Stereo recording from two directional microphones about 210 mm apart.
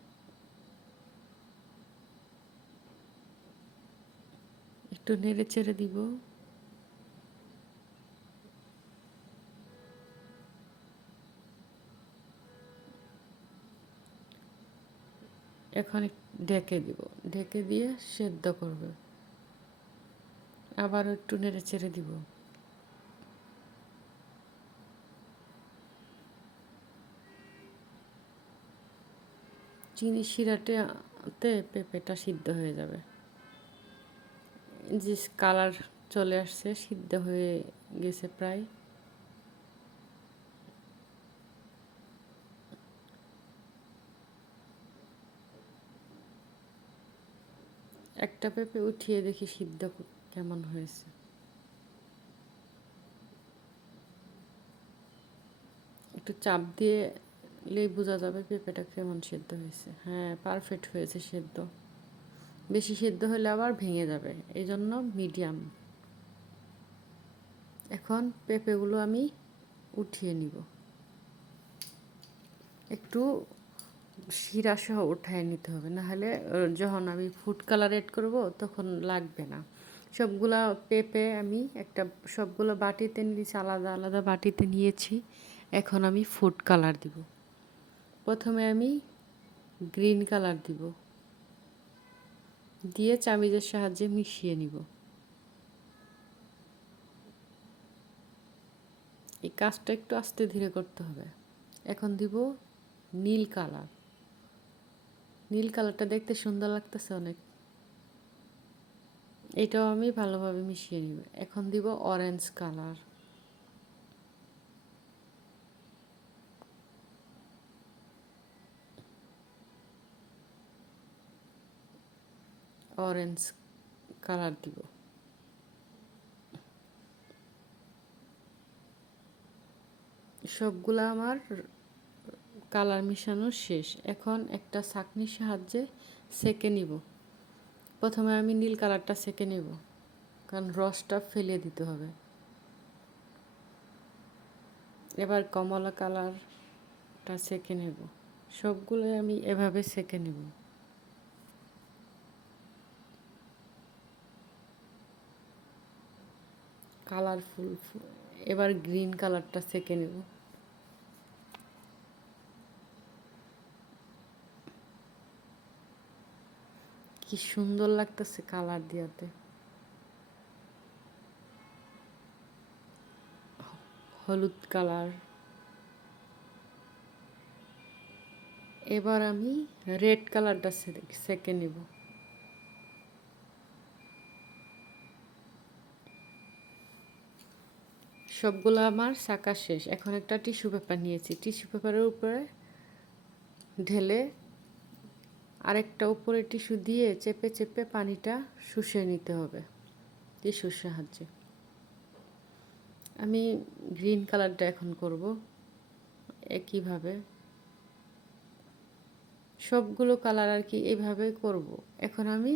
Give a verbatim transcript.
একটু নেড়ে চেড়ে দিব। এখন ঢেকে দিব, ঢেকে দিয়ে সেদ্ধ করবে। আবার একটু নেড়ে চেড়ে দিব। চিনি শিরাটাতে পেঁপেটা সিদ্ধ হয়ে যাবে। যে কালার চলে আসছে, সিদ্ধ হয়ে গেছে প্রায়। একটা পেঁপে উঠিয়ে দেখি সিদ্ধ কেমন হয়েছে। একটু চাপ দিয়ে লেই বোঝা যাবে পেঁপেটা কেমন সিদ্ধ হয়েছে। হ্যাঁ, পারফেক্ট হয়েছে সিদ্ধ। বেশি সিদ্ধ হলে আবার ভেঙে যাবে, এই জন্য মিডিয়াম। এখন পেঁপেগুলো আমি উঠিয়ে নিব। একটু শিরা সহ উঠায় নিতে হবে, নাহলে যখন আমি ফুড কালার এড করব তখন লাগবে না। সবগুলা পেঁপে আমি একটা সবগুলো বাটিতে নিয়েছি, আলাদা আলাদা বাটিতে নিয়েছি। এখন আমি ফুড কালার দিব। প্রথমে আমি গ্রিন কালার দিব, দিয়ে চামিচের সাহায্যে মিশিয়ে নিব। এই কাজটা একটু আস্তে ধীরে করতে হবে। এখন দিব নীল কালার। নীল কালারটা দেখতে সুন্দর লাগতেছে অনেক। এটাও আমি ভালোভাবে মিশিয়ে নিব। এখন দিব অরেঞ্জ কালার। অরেঞ্জ কালার দিব। সবগুলা আমার কালার মিশানো শেষ। এখন একটা ছাঁকনির সাহায্যে সেকে নিব। প্রথমে আমি নীল কালারটা সেকে নিব, কারণ রসটা ফেলে দিতে হবে। এবার কমলা কালারটা সেকে নেব। সবগুলো আমি এভাবে সেকে নেব। কালারফুল। এবার গ্রিন কালারটা সেকে নেব। কি সুন্দর লাগতেছে কালার দিয়াতে। হলুদ কালার। এবার আমি রেড কালারটা সেকে নেব। সবগুলো আমার সাকা শেষ। এখন একটা টিস্যু পেপার নিয়েছি, টিস্যু পেপারের উপরে ঢেলে আরেকটা উপরে টিস্যু দিয়ে চেপে চেপে পানিটা শুষে নিতে হবে টিস্যুর সাহায্যে। আমি গ্রিন কালারটা এখন করব একইভাবে। সবগুলো কালার আর কি এইভাবে করব। এখন আমি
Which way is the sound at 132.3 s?
20° right (ahead or behind).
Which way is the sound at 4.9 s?
25° right (ahead or behind).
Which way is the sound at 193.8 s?
20° right (ahead or behind).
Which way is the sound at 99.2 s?
25° right (ahead or behind).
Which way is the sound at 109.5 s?
25° right (ahead or behind).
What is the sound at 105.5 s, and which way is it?
Speech, 20° right (ahead or behind).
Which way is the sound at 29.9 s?
25° right (ahead or behind).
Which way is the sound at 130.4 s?
20° right (ahead or behind).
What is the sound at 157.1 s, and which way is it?
A woman's voice, 20° right (ahead or behind).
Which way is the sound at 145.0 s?
25° right (ahead or behind).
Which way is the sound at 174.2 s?
25° right (ahead or behind).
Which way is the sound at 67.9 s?
20° right (ahead or behind).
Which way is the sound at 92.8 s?
20° right (ahead or behind).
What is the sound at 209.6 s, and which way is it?
A woman's voice, 20° right (ahead or behind).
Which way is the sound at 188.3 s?
20° right (ahead or behind).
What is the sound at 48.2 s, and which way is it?
Speech, 25° right (ahead or behind).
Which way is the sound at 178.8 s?
20° right (ahead or behind).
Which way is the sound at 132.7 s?
30° right (ahead or behind).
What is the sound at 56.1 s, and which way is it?
Speech, 25° right (ahead or behind).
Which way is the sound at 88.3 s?
25° right (ahead or behind).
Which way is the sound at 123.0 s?
20° right (ahead or behind).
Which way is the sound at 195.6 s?
20° right (ahead or behind).